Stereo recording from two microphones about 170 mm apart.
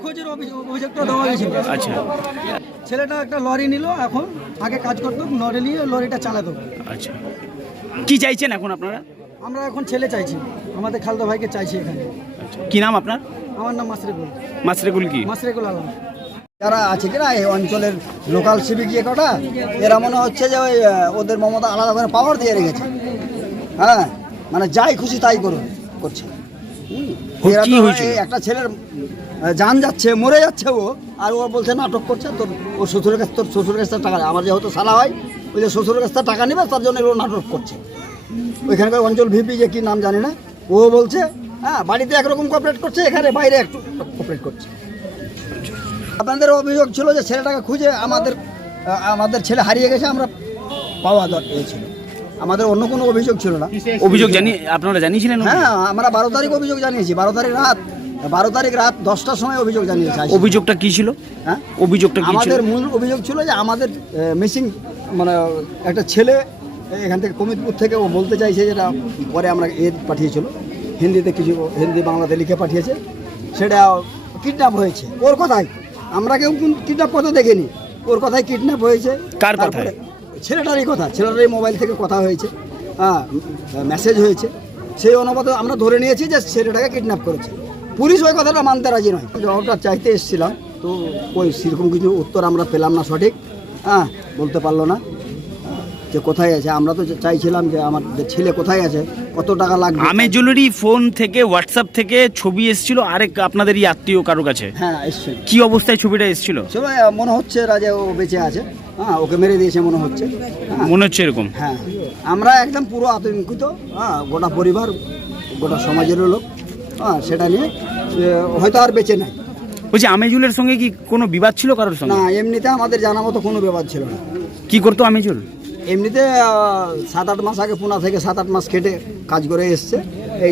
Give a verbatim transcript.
খোঁজের অভিযোগটা দেওয়া হয়েছিল। আচ্ছা, ছেলেটা একটা লরি নিল, এখন আগে কাজ করতো, লরি নিয়ে লরিটা চালাতো। আচ্ছা, কি চাইছেন এখন আপনারা? আমরা এখন ছেলে চাইছি, আমাদের খালদা ভাইকে চাইছি এখানে। কি নাম আপনার? আমার নাম মাসরেকুল। মাসরেকুল কি? মাসরেকুল আলম। যারা আছে কিনা এই অঞ্চলের লোকাল সিভিক ইয়ে কটা, এরা মনে হচ্ছে যে ওই ওদের মমতা আলাদা করে পাওয়ার দিয়ে রেখেছে। হ্যাঁ, মানে যাই খুশি তাই করুন করছে। একটা ছেলের জান যাচ্ছে, মরে যাচ্ছে ও, আর ও বলছে নাটক করছে। তোর ওর শ্বশুরের কাছে তোর শ্বশুরের কাছে টাকা, আমার যেহেতু সালা হয় ওই যে শ্বশুরের কাছে টাকা নেবে, তার জন্য এগুলো নাটক করছে। ওইখানকার অঞ্চল ভিপি যে কি নাম জানি না, ও বলছে হ্যাঁ বাড়িতে একরকম কোঅপারেট করছে, এখানে বাইরে একটু কোঅপারেট করছে। আপনাদের অভিযোগ ছিল যে ছেলেটাকে খুঁজে আমাদের আমাদের ছেলে হারিয়ে গেছে, আমরা পাওয়া দরকার ছিল, আমাদের অন্য কোনো অভিযোগ ছিল না। অভিযোগ জানি আপনারা জানিয়েছিলেন? হ্যাঁ, আমরা বারো তারিখ অভিযোগ জানিয়েছি, বারো তারিখ রাত বারো তারিখ রাত দশটার সময় অভিযোগ জানিয়েছি। অভিযোগটা কি ছিল? হ্যাঁ, অভিযোগটা আমাদের মূল অভিযোগ ছিল যে আমাদের মিসিং মানে একটা ছেলে এখান থেকে কমিতপুর থেকে ও বলতে চাইছে, যেটা পরে আমরা এ পাঠিয়েছিল হিন্দিতে, কিছু হিন্দি বাংলাতে লিখে পাঠিয়েছে, সেটা কিডন্যাপ হয়েছে। ওর কথাই, আমরা কেউ কিডন্যাপ করতে দেখিনি, ওর কথাই কিডন্যাপ হয়েছে। কার কথায়? ছেলেটারই কথা, ছেলেটারই মোবাইল থেকে কথা হয়েছে, হ্যাঁ মেসেজ হয়েছে, সেই অনুপাতে আমরা ধরে নিয়েছি যে ছেলেটাকে কিডন্যাপ করেছে। পুলিশ ওই কথাটা মানতে রাজি নয়। জবাবটা চাইতে এসেছিলাম, তো ওই সেরকম কিছু উত্তর আমরা পেলাম না, সঠিক হ্যাঁ বলতে পারলো না যে কোথায় আছে। আমরা তো চাইছিলাম যে আমার ছেলে কোথায় আছে, কত টাকা লাগবে। আমেজুলেরই ফোন থেকে হোয়াটসঅ্যাপ থেকে ছবি এসেছিল আরেক আপনাদেরই আত্মীয় কারো কাছে? হ্যাঁ এসেছিল। কি অবস্থায় ছবিটা এসেছিল? সবাই মনে হচ্ছে রাজা ও বেঁচে আছে, হ্যাঁ ওকে মেরে দিয়েছে মনে হচ্ছে, মনে হচ্ছে এরকম। হ্যাঁ, আমরা একদম পুরো আতঙ্কিত, হ্যাঁ গোটা পরিবার গোটা সমাজেরও লোক, হ্যাঁ সেটা নিয়ে হয়তো আর বেঁচে নাই। বলছি আমেজুলের সঙ্গে কি কোনো বিবাদ ছিল কারোর সঙ্গে? না, এমনিতে আমাদের জানা মতো কোনো বিবাদ ছিল না। কি করতো আমেজুল? এমনিতে সাত আট মাস আগে পুনা থেকে সাত আট মাস কেটে কাজ করে এসছে।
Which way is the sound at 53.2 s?
Centre (ahead or behind).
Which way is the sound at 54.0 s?
5° right (ahead or behind).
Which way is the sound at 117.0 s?
Centre (ahead or behind).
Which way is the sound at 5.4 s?
20° left (ahead or behind).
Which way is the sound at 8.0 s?
Centre (ahead or behind).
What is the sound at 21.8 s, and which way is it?
A man's voice, centre (ahead or behind).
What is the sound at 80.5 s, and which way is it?
Speech, 20° left (ahead or behind).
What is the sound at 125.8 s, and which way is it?
Speech, centre (ahead or behind).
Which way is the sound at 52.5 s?
Centre (ahead or behind).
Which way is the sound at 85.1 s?
5° left (ahead or behind).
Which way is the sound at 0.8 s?
20° left (ahead or behind).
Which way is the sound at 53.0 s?
20° left (ahead or behind).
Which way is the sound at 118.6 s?
Centre (ahead or behind).